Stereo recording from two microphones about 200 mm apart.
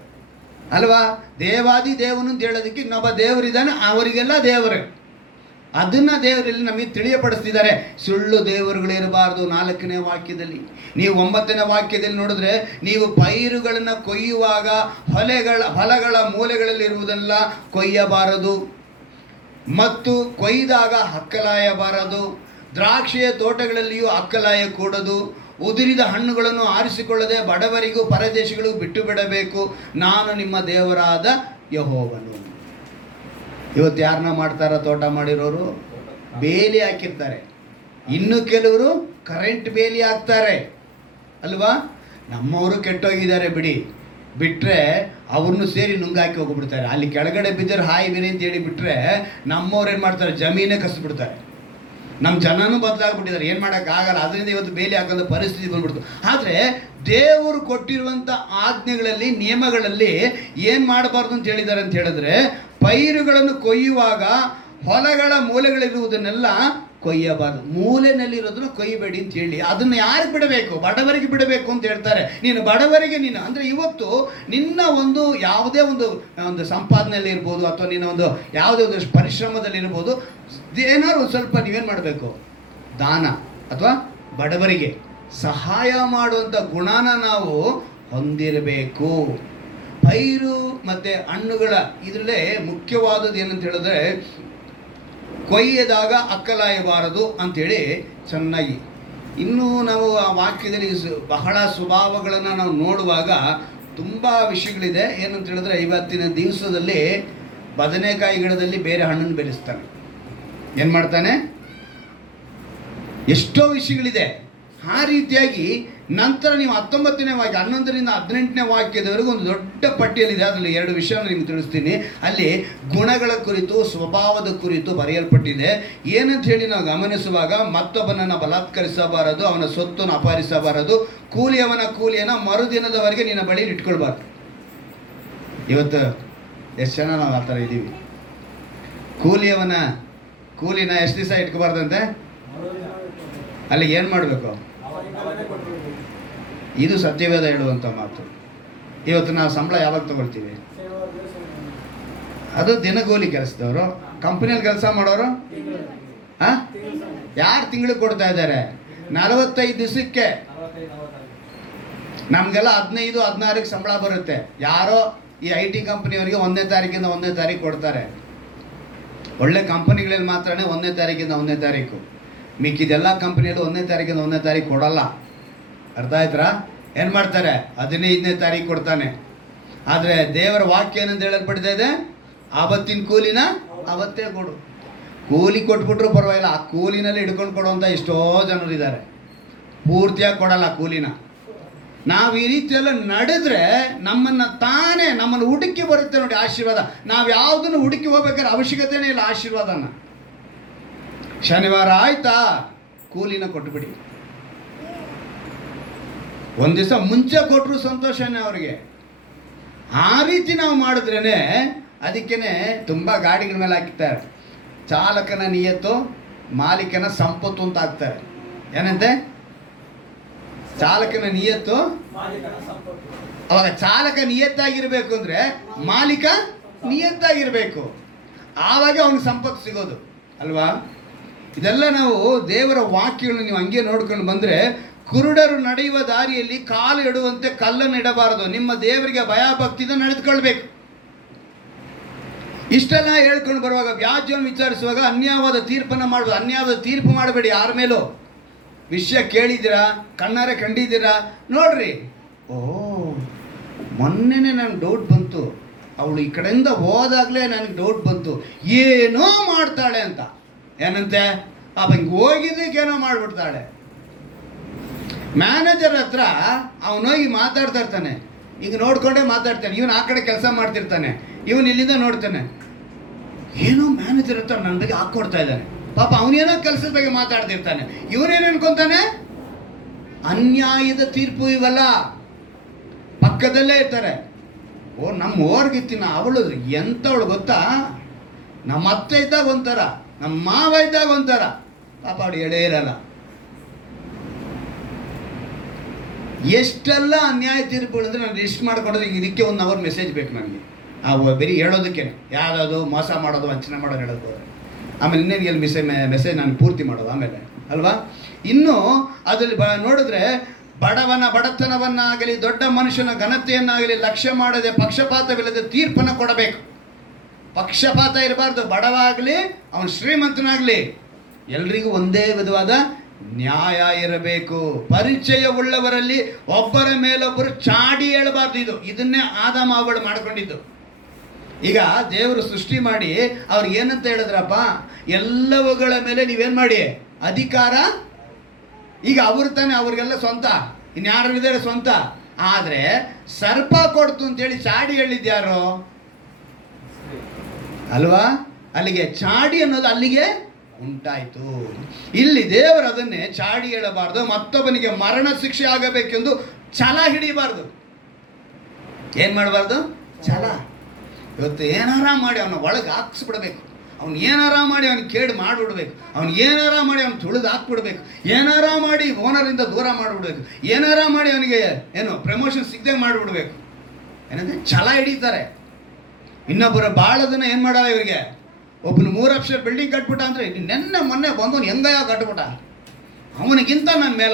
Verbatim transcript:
ಅಲ್ವಾ? ದೇವಾದಿ ದೇವನು ಅಂತ ಹೇಳೋದಕ್ಕೆ ಇನ್ನೊಬ್ಬ ದೇವರಿದ್ದಾನೆ, ಅವರಿಗೆಲ್ಲ ದೇವರೇ. ಅದನ್ನು ದೇವರಲ್ಲಿ ನಮಗೆ ತಿಳಿಯಪಡಿಸ್ತಿದ್ದಾರೆ. ಸುಳ್ಳು ದೇವರುಗಳಿರಬಾರ್ದು. ನಾಲ್ಕನೇ ವಾಕ್ಯದಲ್ಲಿ, ನೀವು ಒಂಬತ್ತನೇ ವಾಕ್ಯದಲ್ಲಿ ನೋಡಿದ್ರೆ, ನೀವು ಪೈರುಗಳನ್ನು ಕೊಯ್ಯುವಾಗ ಹೊಲೆಗಳ ಹೊಲಗಳ ಮೂಲೆಗಳಲ್ಲಿರುವುದೆಲ್ಲ ಕೊಯ್ಯಬಾರದು ಮತ್ತು ಕೊಯ್ದಾಗ ಹಕ್ಕಲಾಯಬಾರದು. ದ್ರಾಕ್ಷಿಯ ತೋಟಗಳಲ್ಲಿಯೂ ಹಕ್ಕಲಾಯ ಕೂಡದು. ಉದುರಿದ ಹಣ್ಣುಗಳನ್ನು ಆರಿಸಿಕೊಳ್ಳದೆ ಬಡವರಿಗೂ ಪರದೇಶಿಗಳಿಗೂ ಬಿಟ್ಟು ಬಿಡಬೇಕು. ನಾನು ನಿಮ್ಮ ದೇವರಾದ ಯೆಹೋವನು. ಇವತ್ತು ಯಾರನ್ನ ಮಾಡ್ತಾರ? ತೋಟ ಮಾಡಿರೋರು ಬೇಲಿ ಹಾಕಿರ್ತಾರೆ. ಇನ್ನು ಕೆಲವರು ಕರೆಂಟ್ ಬೇಲಿ ಹಾಕ್ತಾರೆ ಅಲ್ವಾ? ನಮ್ಮವರು ಕೆಟ್ಟೋಗಿದ್ದಾರೆ ಬಿಡಿ, ಬಿಟ್ಟರೆ ಅವ್ರನ್ನೂ ಸೇರಿ ನುಂಗಾಕಿ ಹೋಗ್ಬಿಡ್ತಾರೆ. ಅಲ್ಲಿ ಕೆಳಗಡೆ ಬಿದ್ದರೆ ಹಾಯಿ ಬೇರೆ ಅಂತ ಹೇಳಿ ಬಿಟ್ಟರೆ ನಮ್ಮವ್ರು ಏನು ಮಾಡ್ತಾರೆ? ಜಮೀನೇ ಕಸಿಬಿಡ್ತಾರೆ. ನಮ್ಮ ಜನನೂ ಬದಲಾಗ್ಬಿಟ್ಟಿದ್ದಾರೆ. ಏನು ಮಾಡೋಕ್ಕಾಗಲ್ಲ. ಅದರಿಂದ ಇವತ್ತು ಬೇಲಿ ಹಾಕೋಂಥ ಪರಿಸ್ಥಿತಿ ಬಂದ್ಬಿಡ್ತು. ಆದರೆ ದೇವರು ಕೊಟ್ಟಿರುವಂಥ ಆಜ್ಞೆಗಳಲ್ಲಿ, ನಿಯಮಗಳಲ್ಲಿ ಏನು ಮಾಡಬಾರ್ದು ಅಂತ ಹೇಳಿದ್ದಾರೆ ಅಂತ ಹೇಳಿದ್ರೆ, ಪೈರುಗಳನ್ನು ಕೊಯ್ಯುವಾಗ ಹೊಲಗಳ ಮೂಲೆಗಳಿರುವುದನ್ನೆಲ್ಲ ಕೊಯ್ಯಬಾರ್ದು. ಮೂಲೆಯಲ್ಲಿರೋದನ್ನ ಕೊಯ್ಯಬೇಡಿ ಅಂತ ಹೇಳಿ ಅದನ್ನು ಯಾರಿಗೆ ಬಿಡಬೇಕು? ಬಡವರಿಗೆ ಬಿಡಬೇಕು ಅಂತ ಹೇಳ್ತಾರೆ. ನೀನು ಬಡವರಿಗೆ ನೀನು ಅಂದರೆ ಇವತ್ತು ನಿನ್ನ ಒಂದು ಯಾವುದೇ ಒಂದು ಒಂದು ಸಂಪಾದನೆಯಲ್ಲಿ ಇರ್ಬೋದು, ಅಥವಾ ನಿನ್ನ ಒಂದು ಯಾವುದೇ ಒಂದು ಪರಿಶ್ರಮದಲ್ಲಿರ್ಬೋದು, ಏನಾದ್ರು ಸ್ವಲ್ಪ ನೀವೇನು ಮಾಡಬೇಕು? ದಾನ ಅಥವಾ ಬಡವರಿಗೆ ಸಹಾಯ ಮಾಡುವಂಥ ಗುಣನ ನಾವು ಹೊಂದಿರಬೇಕು. ಪೈರು ಮತ್ತು ಹಣ್ಣುಗಳ ಇದರಲ್ಲೇ ಮುಖ್ಯವಾದದ್ದು ಏನಂತ ಹೇಳಿದ್ರೆ, ಕೊಯ್ಯದಾಗ ಅಕ್ಕಲಾಯಬಾರದು ಅಂಥೇಳಿ ಚೆನ್ನಾಗಿ. ಇನ್ನೂ ನಾವು ಆ ವಾಕ್ಯದಲ್ಲಿ ಬಹಳ ಸ್ವಭಾವಗಳನ್ನು ನಾವು ನೋಡುವಾಗ ತುಂಬ ವಿಷಯಗಳಿದೆ. ಏನಂತ ಹೇಳಿದ್ರೆ, ಇವತ್ತಿನ ದಿವಸದಲ್ಲಿ ಬದನೆಕಾಯಿ ಗಿಡದಲ್ಲಿ ಬೇರೆ ಹಣ್ಣನ್ನು ಬೆಳೆಸ್ತಾನೆ. ಏನು ಮಾಡ್ತಾನೆ? ಎಷ್ಟೋ ವಿಷಯಗಳಿದೆ. ಆ ರೀತಿಯಾಗಿ ನಂತರ ನೀವು ಹತ್ತೊಂಬತ್ತನೇ ವಾಕ್ಯ ಹನ್ನೊಂದರಿಂದ ಹದಿನೆಂಟನೇ ವಾಕ್ಯದವರೆಗೂ ಒಂದು ದೊಡ್ಡ ಪಟ್ಟಿಯಲ್ಲಿದೆ. ಅದರಲ್ಲಿ ಎರಡು ವಿಷಯವನ್ನು ನಿಮ್ಗೆ ತಿಳಿಸ್ತೀನಿ. ಅಲ್ಲಿ ಗುಣಗಳ ಕುರಿತು, ಸ್ವಭಾವದ ಕುರಿತು ಬರೆಯಲ್ಪಟ್ಟಿದೆ. ಏನಂತ ಹೇಳಿ ನಾವು ಗಮನಿಸುವಾಗ, ಮತ್ತೊಬ್ಬನನ್ನು ಬಲಾತ್ಕರಿಸಬಾರದು, ಅವನ ಸೊತ್ತನ್ನು ಅಪಹರಿಸಬಾರದು, ಕೂಲಿಯವನ ಕೂಲಿಯನ್ನು ಮರುದಿನದವರೆಗೆ ನಿನ್ನ ಬಳಿ ಇಟ್ಕೊಳ್ಬಾರ್ದು. ಇವತ್ತು ಎಷ್ಟು ಜನ ನಾವು ಆ ಥರ ಇದ್ದೀವಿ? ಕೂಲಿಯವನ ಕೂಲಿನ ಎಷ್ಟು ದಿವಸ ಇಟ್ಕೋಬಾರ್ದಂತೆ? ಅಲ್ಲಿ ಏನು ಮಾಡಬೇಕು? ಇದು ಸತ್ಯವೇದ ಹೇಳುವಂಥ ಮಾತು. ಇವತ್ತು ನಾವು ಸಂಬಳ ಯಾವಾಗ ತಗೊಳ್ತೀವಿ? ಅದು ದಿನಗೂಲಿ ಕೆಲಸದವರು. ಕಂಪ್ನಿಯಲ್ಲಿ ಕೆಲಸ ಮಾಡೋರು ಹಾಂ ಯಾರು ತಿಂಗಳಿಗೆ ಕೊಡ್ತಾ ಇದ್ದಾರೆ? ನಲವತ್ತೈದು ದಿವಸಕ್ಕೆ. ನಮಗೆಲ್ಲ ಹದಿನೈದು ಹದಿನಾರಕ್ಕೆ ಸಂಬಳ ಬರುತ್ತೆ. ಯಾರೋ ಈ ಐ ಟಿ ಕಂಪ್ನಿಯವರಿಗೆ ಒಂದನೇ ತಾರೀಕಿಂದ ಒಂದನೇ ತಾರೀಕು ಕೊಡ್ತಾರೆ. ಒಳ್ಳೆ ಕಂಪನಿಗಳಲ್ಲಿ ಮಾತ್ರನೇ ಒಂದನೇ ತಾರೀಕಿಂದ ಒಂದನೇ ತಾರೀಕು. ಮಿಕ್ಕಿದೆಲ್ಲ ಕಂಪ್ನಿಯಲ್ಲೂ ಒಂದನೇ ತಾರೀಕಿಂದ ಒಂದನೇ ತಾರೀಕು ಕೊಡಲ್ಲ. ಅರ್ಥ ಆಯ್ತಾ? ಏನು ಮಾಡ್ತಾರೆ? ಹದಿನೈದನೇ ತಾರೀಕು ಕೊಡ್ತಾನೆ. ಆದರೆ ದೇವರ ವಾಕ್ಯ ಏನಂತ ಹೇಳಲ್ಪಡ್ತಾ ಇದೆ? ಆವತ್ತಿನ ಕೂಲಿನ ಅವತ್ತೇ ಕೊಡು. ಕೂಲಿ ಕೊಟ್ಬಿಟ್ರು ಪರವಾಗಿಲ್ಲ, ಆ ಕೂಲಿನಲ್ಲಿ ಹಿಡ್ಕೊಂಡು ಕೊಡುವಂಥ ಎಷ್ಟೋ ಜನರಿದ್ದಾರೆ. ಪೂರ್ತಿಯಾಗಿ ಕೊಡಲ್ಲ ಕೂಲಿನ. ನಾವು ಈ ರೀತಿಯೆಲ್ಲ ನಡೆದ್ರೆ ನಮ್ಮನ್ನು ತಾನೇ ನಮ್ಮನ್ನು ಹುಡುಕಿ ಬರುತ್ತೆ ನೋಡಿ ಆಶೀರ್ವಾದ. ನಾವು ಯಾವುದನ್ನು ಹುಡುಕಿ ಹೋಗ್ಬೇಕಾದ್ರೆ ಅವಶ್ಯಕತೆನೇ ಇಲ್ಲ ಆಶೀರ್ವಾದನ. ಶನಿವಾರ ಆಯ್ತಾ, ಕೂಲಿನ ಕೊಟ್ಟುಬಿಡಿ. ಒಂದು ದಿವಸ ಮುಂಚೆ ಕೊಟ್ಟರು ಸಂತೋಷನೇ ಅವ್ರಿಗೆ. ಆ ರೀತಿ ನಾವು ಮಾಡಿದ್ರೇ, ಅದಕ್ಕೇ ತುಂಬ ಗಾಡಿಗಳ ಮೇಲೆ ಹಾಕ್ತಾರೆ, ಚಾಲಕನ ನಿಯತ್ತು ಮಾಲೀಕನ ಸಂಪತ್ತು ಅಂತ ಹಾಕ್ತಾರೆ. ಏನಂತೆ? ಚಾಲಕನ ನಿಯತ್ತು. ಅವಾಗ ಚಾಲಕ ನಿಯತ್ತಾಗಿರ್ಬೇಕು ಅಂದರೆ ಮಾಲೀಕ ನಿಯತ್ತಾಗಿರಬೇಕು, ಆವಾಗ ಅವನಿಗೆ ಸಂಪತ್ತು ಸಿಗೋದು ಅಲ್ವಾ? ಇದೆಲ್ಲ ನಾವು ದೇವರ ವಾಕ್ಯಗಳನ್ನು ನೀವು ಹಂಗೆ ನೋಡ್ಕೊಂಡು ಬಂದರೆ, ಕುರುಡರು ನಡೆಯುವ ದಾರಿಯಲ್ಲಿ ಕಾಲು ಇಡುವಂತೆ ಕಲ್ಲನ್ನು ಇಡಬಾರದು, ನಿಮ್ಮ ದೇವರಿಗೆ ಭಯ ಭಕ್ತಿಯಿಂದ ನಡೆದುಕೊಳ್ಬೇಕು. ಇಷ್ಟೆಲ್ಲ ಹೇಳ್ಕೊಂಡು ಬರುವಾಗ, ವ್ಯಾಜ್ಯವನ್ನು ವಿಚಾರಿಸುವಾಗ ಅನ್ಯಾಯವಾದ ತೀರ್ಪನ್ನು ಮಾಡುವುದು. ಅನ್ಯಾಯವಾದ ತೀರ್ಪು ಮಾಡಬೇಡಿ ಯಾರ ಮೇಲೂ. ವಿಷಯ ಕೇಳಿದ್ದೀರಾ, ಕಣ್ಣಾರೆ ಕಂಡಿದ್ದೀರಾ, ನೋಡ್ರಿ, ಓ ಮೊನ್ನೆನೇ ನನಗೆ ಡೌಟ್ ಬಂತು, ಅವಳು ಈ ಕಡೆಯಿಂದ ಹೋದಾಗಲೇ ನನಗೆ ಡೌಟ್ ಬಂತು, ಏನೋ ಮಾಡ್ತಾಳೆ ಅಂತ. ಏನಂತೆ? ಆ ಹಿಂಗೆ ಹೋಗಿದ್ದಕ್ಕೆ ಏನೋ ಮಾಡಿಬಿಡ್ತಾಳೆ. ಮ್ಯಾನೇಜರ್ ಹತ್ರ ಅವನೋಗಿ ಮಾತಾಡ್ತಾ ಇರ್ತಾನೆ, ಈಗ ನೋಡ್ಕೊಂಡೇ ಮಾತಾಡ್ತಾನೆ. ಇವನು ಆ ಕಡೆ ಕೆಲಸ ಮಾಡ್ತಿರ್ತಾನೆ, ಇವನು ಇಲ್ಲಿಂದ ನೋಡ್ತಾನೆ, ಏನೋ ಮ್ಯಾನೇಜರ್ ಹತ್ರ ನನ್ನ ಬಗ್ಗೆ ಹಾಕ್ಕೊಡ್ತಾ ಇದ್ದಾನೆ. ಪಾಪ ಅವನೇನೋ ಕೆಲಸದ ಬಗ್ಗೆ ಮಾತಾಡ್ತಿರ್ತಾನೆ, ಇವನೇನು ಅನ್ಕೊಂತಾನೆ? ಅನ್ಯಾಯದ ತೀರ್ಪು ಇವೆಲ್ಲ ಪಕ್ಕದಲ್ಲೇ ಇರ್ತಾರೆ. ಓ ನಮ್ಮ ಓರ್ಗಿತ್ತಿನ ಅವಳು ಎಂಥವಳು ಗೊತ್ತಾ, ನಮ್ಮ ಅತ್ತೆ ಇದ್ದಾಗ ಒಂಥರ, ನಮ್ಮ ಮಾವ ಇದ್ದಾಗ ಒಂಥರ, ಪಾಪ ಅವಳು ಎಳೆ ಇರಲ್ಲ. ಎಷ್ಟೆಲ್ಲ ಅನ್ಯಾಯ ತೀರ್ಪುಗಳು ಅಂದರೆ ನಾನು ಲಿಸ್ಟ್ ಮಾಡ್ಕೊಂಡ್ರೆ ಇದಕ್ಕೆ ಒಂದು ಅವರ್ ಮೆಸೇಜ್ ಬೇಕು ನನಗೆ. ಆ ಬರೀ ಹೇಳೋದಕ್ಕೆ ಯಾವುದಾದ್ರು ಮೋಸ ಮಾಡೋದು, ವಂಚನೆ ಮಾಡೋದು ಹೇಳೋದು, ಆಮೇಲೆ ಇನ್ನೇನು ಎಲ್ಲಿ ಮೆಸೇಜ್ ಮೆಸೇಜ್ ನಾನು ಪೂರ್ತಿ ಮಾಡೋದು ಆಮೇಲೆ ಅಲ್ವಾ? ಇನ್ನು ಅದರಲ್ಲಿ ಬ ನೋಡಿದ್ರೆ ಬಡವನ ಬಡತನವನ್ನಾಗಲಿ ದೊಡ್ಡ ಮನುಷ್ಯನ ಘನತೆಯನ್ನಾಗಲಿ ಲಕ್ಷ್ಯ ಮಾಡದೆ ಪಕ್ಷಪಾತವಿಲ್ಲದೆ ತೀರ್ಪನ್ನು ಕೊಡಬೇಕು. ಪಕ್ಷಪಾತ ಇರಬಾರ್ದು. ಬಡವ ಆಗಲಿ ಅವನು ಶ್ರೀಮಂತನಾಗಲಿ ಎಲ್ರಿಗೂ ಒಂದೇ ವಿಧವಾದ ನ್ಯಾಯ ಇರಬೇಕು. ಪರಿಚಯ ಉಳ್ಳವರಲ್ಲಿ ಒಬ್ಬರ ಮೇಲೊಬ್ಬರು ಚಾಡಿ ಹೇಳಬಾರ್ದು. ಇದು ಇದನ್ನೇ ಆದಾಮ ಅವಳು ಮಾಡ್ಕೊಂಡಿದ್ದು. ಈಗ ದೇವರು ಸೃಷ್ಟಿ ಮಾಡಿ ಅವ್ರಿಗೆ ಏನಂತ ಹೇಳಿದ್ರಪ್ಪ, ಎಲ್ಲವುಗಳ ಮೇಲೆ ನೀವೇನು ಮಾಡಿ ಅಧಿಕಾರ. ಈಗ ಅವ್ರು ತಾನೆ ಅವ್ರಿಗೆಲ್ಲ ಸ್ವಂತ, ಇನ್ಯಾರು ಇದ್ದಾರೆ ಸ್ವಂತ. ಆದರೆ ಸರ್ಪ ಕೊಡ್ತು ಅಂತೇಳಿ ಚಾಡಿ ಹೇಳಿದ್ಯಾರು ಅಲ್ವಾ? ಅಲ್ಲಿಗೆ ಚಾಡಿ ಅನ್ನೋದು ಅಲ್ಲಿಗೆ ಉಂಟಾಯಿತು. ಇಲ್ಲಿ ದೇವರು ಅದನ್ನೇ ಚಾಡಿ ಹೇಳಬಾರ್ದು, ಮತ್ತೊಬ್ಬನಿಗೆ ಮರಣ ಶಿಕ್ಷೆ ಆಗಬೇಕೆಂದು ಛಲ ಹಿಡಿಬಾರ್ದು. ಏನು ಮಾಡಬಾರ್ದು? ಛಲ. ಇವತ್ತು ಏನಾರ ಮಾಡಿ ಅವನ ಒಳಗೆ ಹಾಕ್ಸ್ಬಿಡ್ಬೇಕು, ಅವ್ನು ಏನಾರ ಮಾಡಿ ಅವ್ನಿಗೆ ಕೇಡು ಮಾಡಿಬಿಡ್ಬೇಕು, ಅವ್ನು ಏನಾರ ಮಾಡಿ ಅವ್ನು ತುಳಿದು ಹಾಕ್ಬಿಡ್ಬೇಕು, ಏನಾರ ಮಾಡಿ ಓನರಿಂದ ದೂರ ಮಾಡಿಬಿಡ್ಬೇಕು, ಏನಾರ ಮಾಡಿ ಅವನಿಗೆ ಏನು ಪ್ರಮೋಷನ್ ಸಿಗದೆ ಮಾಡಿಬಿಡ್ಬೇಕು. ಏನಂದರೆ ಛಲ ಹಿಡಿತಾರೆ. ಇನ್ನೊಬ್ಬರ ಬಾಳದನ್ನ ಏನು ಮಾಡಲ್ಲ ಇವರಿಗೆ. ಒಬ್ಬನು ಮೂರು ಅಕ್ಷರ ಬಿಲ್ಡಿಂಗ್ ಕಟ್ಬಿಟ್ಟ ಅಂದರೆ ನೆನ್ನೆ ಮೊನ್ನೆ ಬಂದವನು ಹೆಂಗಯ್ಯ ಕಟ್ಬಿಟ್ಟ, ಅವನಿಗಿಂತ ನನ್ನ ಮೇಲೆ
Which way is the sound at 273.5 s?
55° right (ahead or behind).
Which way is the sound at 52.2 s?
55° right (ahead or behind).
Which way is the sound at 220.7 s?
55° right (ahead or behind).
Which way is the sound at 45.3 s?
55° right (ahead or behind).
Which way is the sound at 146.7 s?
55° right (ahead or behind).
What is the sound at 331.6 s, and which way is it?
A man's voice, 55° right (ahead or behind).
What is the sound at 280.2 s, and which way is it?
A man's voice, 55° right (ahead or behind).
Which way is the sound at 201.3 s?
55° right (ahead or behind).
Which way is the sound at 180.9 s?
55° right (ahead or behind).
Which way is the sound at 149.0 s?
55° right (ahead or behind).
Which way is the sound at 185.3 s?
55° right (ahead or behind).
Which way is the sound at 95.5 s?
55° right (ahead or behind).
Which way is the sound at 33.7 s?
55° right (ahead or behind).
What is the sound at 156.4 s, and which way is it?
Speech, 60° right (ahead or behind).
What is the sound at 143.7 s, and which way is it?
Speech, 55° right (ahead or behind).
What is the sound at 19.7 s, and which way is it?
A man's voice, 55° right (ahead or behind).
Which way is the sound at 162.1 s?
55° right (ahead or behind).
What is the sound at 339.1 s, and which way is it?
A man's voice, 55° right (ahead or behind).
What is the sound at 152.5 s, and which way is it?
Speech, 55° right (ahead or behind).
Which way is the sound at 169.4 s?
55° right (ahead or behind).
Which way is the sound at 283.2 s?
55° right (ahead or behind).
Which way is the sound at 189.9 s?
55° right (ahead or behind).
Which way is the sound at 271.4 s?
55° right (ahead or behind).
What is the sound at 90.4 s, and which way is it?
A man's voice, 55° right (ahead or behind).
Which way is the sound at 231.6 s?
55° right (ahead or behind).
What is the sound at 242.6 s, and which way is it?
A man's voice, 55° right (ahead or behind).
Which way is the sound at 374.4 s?
55° right (ahead or behind).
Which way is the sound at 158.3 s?
55° right (ahead or behind).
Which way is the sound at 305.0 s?
55° right (ahead or behind).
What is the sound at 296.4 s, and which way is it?
A man's voice, 55° right (ahead or behind).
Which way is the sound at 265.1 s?
55° right (ahead or behind).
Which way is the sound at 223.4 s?
55° right (ahead or behind).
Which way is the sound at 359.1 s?
55° right (ahead or behind).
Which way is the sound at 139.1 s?
55° right (ahead or behind).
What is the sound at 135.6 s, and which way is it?
Speech, 55° right (ahead or behind).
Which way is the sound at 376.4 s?
55° right (ahead or behind).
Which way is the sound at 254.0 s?
55° right (ahead or behind).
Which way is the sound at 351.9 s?
55° right (ahead or behind).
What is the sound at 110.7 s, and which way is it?
A man's voice, 55° right (ahead or behind).